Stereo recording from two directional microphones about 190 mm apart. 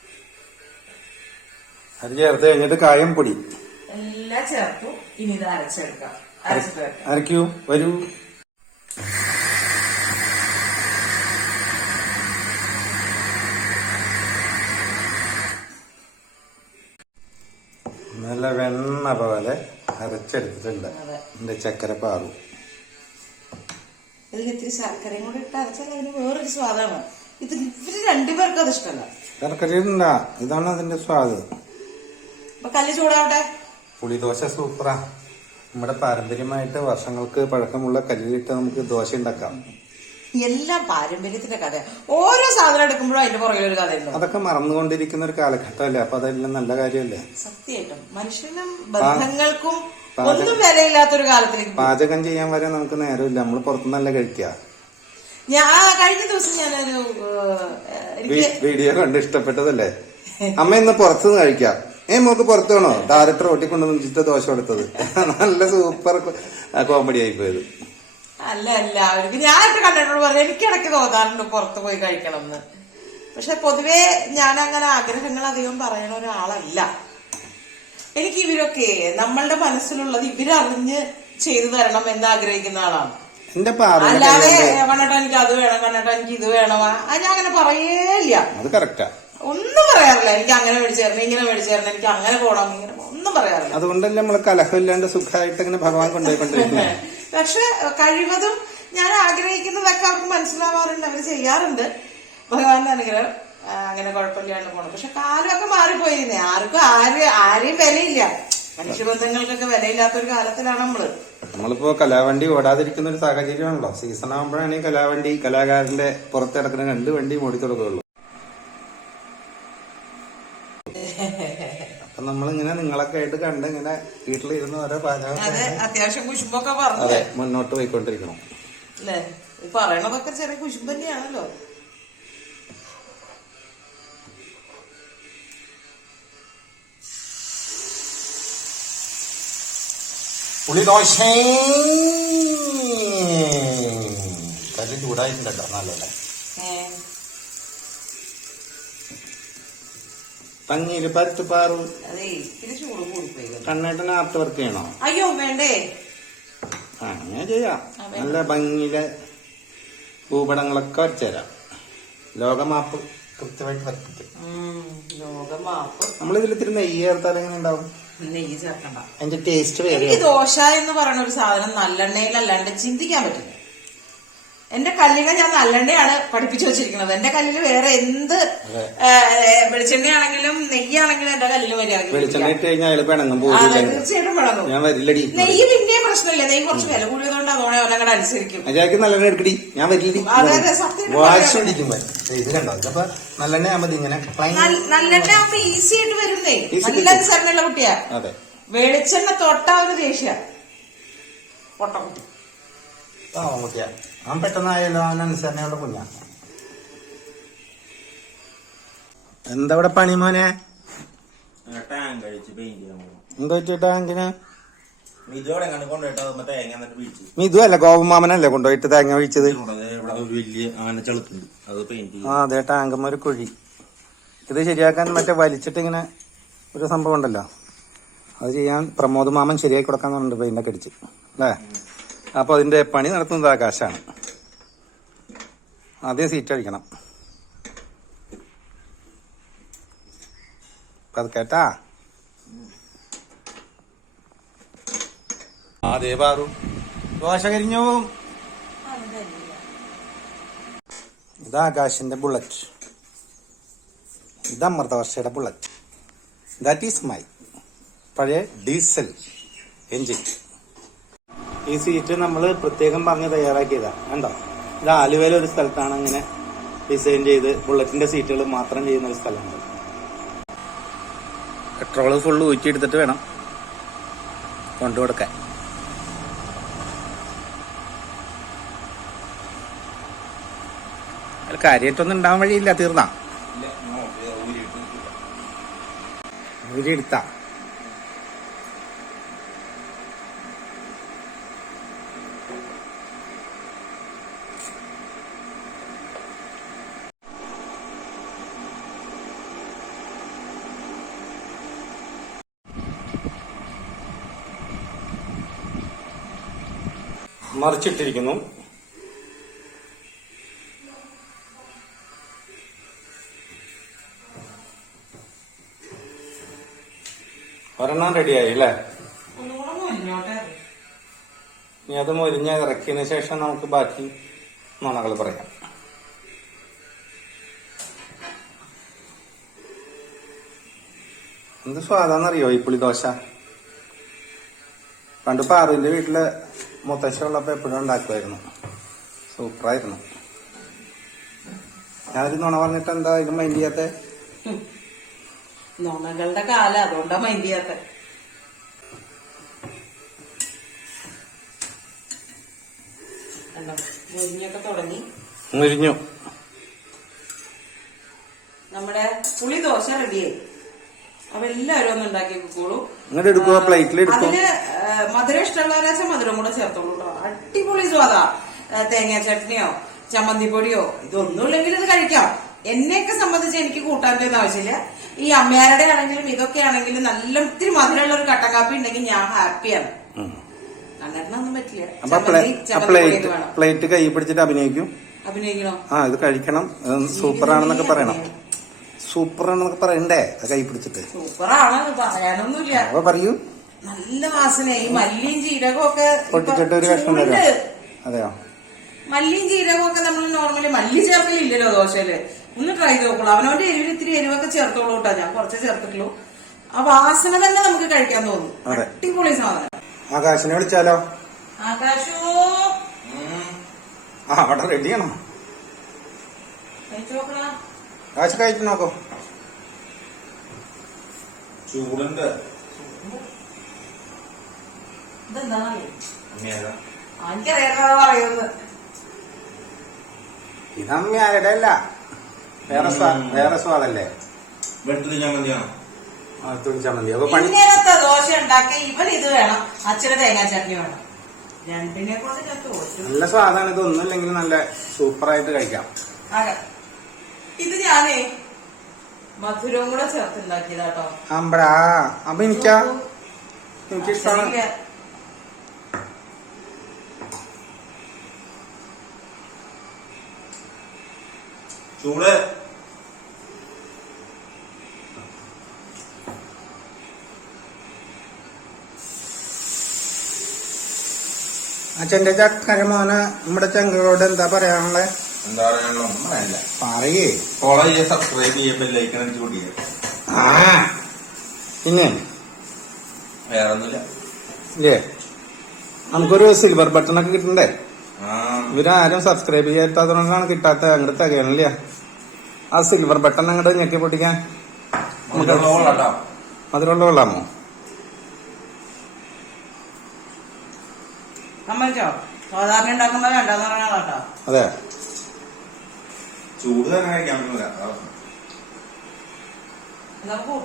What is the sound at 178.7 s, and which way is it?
Speech, 35° left (ahead or behind).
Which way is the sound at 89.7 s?
15° left (ahead or behind).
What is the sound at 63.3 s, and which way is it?
A woman's voice, 15° left (ahead or behind).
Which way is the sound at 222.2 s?
10° left (ahead or behind).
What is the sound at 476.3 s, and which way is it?
Speech, 15° left (ahead or behind).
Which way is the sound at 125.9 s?
Centre (ahead or behind).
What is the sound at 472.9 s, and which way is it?
A man's voice, 10° left (ahead or behind).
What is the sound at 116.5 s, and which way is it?
A man's voice, 35° left (ahead or behind).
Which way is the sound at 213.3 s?
20° left (ahead or behind).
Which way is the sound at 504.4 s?
15° left (ahead or behind).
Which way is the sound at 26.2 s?
15° left (ahead or behind).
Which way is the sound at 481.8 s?
15° left (ahead or behind).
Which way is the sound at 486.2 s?
15° left (ahead or behind).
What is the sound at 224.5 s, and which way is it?
A man's voice, 15° left (ahead or behind).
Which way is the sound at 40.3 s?
15° left (ahead or behind).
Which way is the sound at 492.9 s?
15° left (ahead or behind).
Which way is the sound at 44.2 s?
30° left (ahead or behind).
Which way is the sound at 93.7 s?
35° left (ahead or behind).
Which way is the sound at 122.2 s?
35° left (ahead or behind).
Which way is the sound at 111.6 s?
35° left (ahead or behind).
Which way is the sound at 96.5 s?
15° left (ahead or behind).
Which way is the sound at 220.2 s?
15° left (ahead or behind).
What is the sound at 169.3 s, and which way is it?
Speech, 35° left (ahead or behind).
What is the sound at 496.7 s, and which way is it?
A man's voice, 15° left (ahead or behind).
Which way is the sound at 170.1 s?
15° left (ahead or behind).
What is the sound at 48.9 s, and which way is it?
A woman's voice, 15° left (ahead or behind).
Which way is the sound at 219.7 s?
35° left (ahead or behind).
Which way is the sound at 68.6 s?
15° left (ahead or behind).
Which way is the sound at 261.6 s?
Centre (ahead or behind).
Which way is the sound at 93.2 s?
15° left (ahead or behind).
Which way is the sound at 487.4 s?
15° left (ahead or behind).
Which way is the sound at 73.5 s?
15° left (ahead or behind).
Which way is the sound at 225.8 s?
15° left (ahead or behind).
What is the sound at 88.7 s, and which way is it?
Speech, 35° left (ahead or behind).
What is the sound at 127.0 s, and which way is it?
A man's voice, 35° left (ahead or behind).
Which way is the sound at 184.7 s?
35° left (ahead or behind).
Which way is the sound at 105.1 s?
15° left (ahead or behind).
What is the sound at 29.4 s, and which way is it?
Speech, 35° left (ahead or behind).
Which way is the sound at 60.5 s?
25° left (ahead or behind).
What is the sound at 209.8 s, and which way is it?
Speech, 20° left (ahead or behind).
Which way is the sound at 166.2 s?
35° left (ahead or behind).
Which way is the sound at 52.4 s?
35° left (ahead or behind).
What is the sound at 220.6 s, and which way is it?
Speech, 35° left (ahead or behind).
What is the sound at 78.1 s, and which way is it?
A woman's voice, 15° left (ahead or behind).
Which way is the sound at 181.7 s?
30° left (ahead or behind).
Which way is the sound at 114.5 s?
35° left (ahead or behind).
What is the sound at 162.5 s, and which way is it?
Speech, 35° left (ahead or behind).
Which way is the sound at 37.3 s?
30° left (ahead or behind).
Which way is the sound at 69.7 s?
15° left (ahead or behind).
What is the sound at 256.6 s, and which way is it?
Speech, 15° left (ahead or behind).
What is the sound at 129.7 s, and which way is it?
Speech, 15° left (ahead or behind).